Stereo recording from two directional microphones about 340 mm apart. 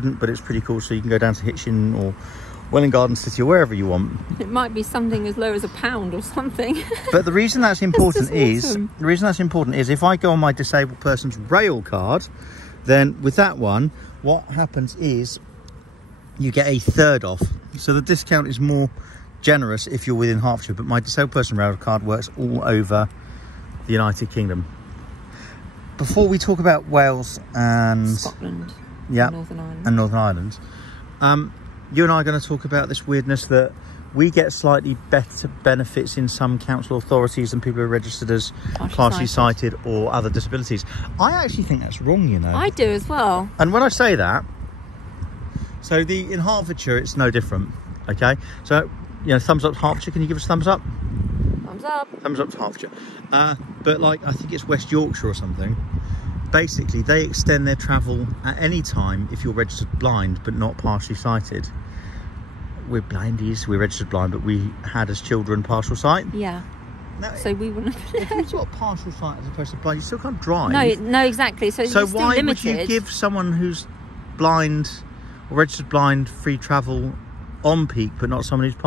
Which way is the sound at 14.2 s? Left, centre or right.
Right.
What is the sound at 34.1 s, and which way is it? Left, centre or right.
Speech, centre.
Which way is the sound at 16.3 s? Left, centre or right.
Centre.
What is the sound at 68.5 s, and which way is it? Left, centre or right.
Speech, centre.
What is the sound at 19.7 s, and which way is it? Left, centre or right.
Speech, centre.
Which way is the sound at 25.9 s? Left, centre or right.
Centre.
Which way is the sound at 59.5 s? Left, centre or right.
Centre.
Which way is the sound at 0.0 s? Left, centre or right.
Centre.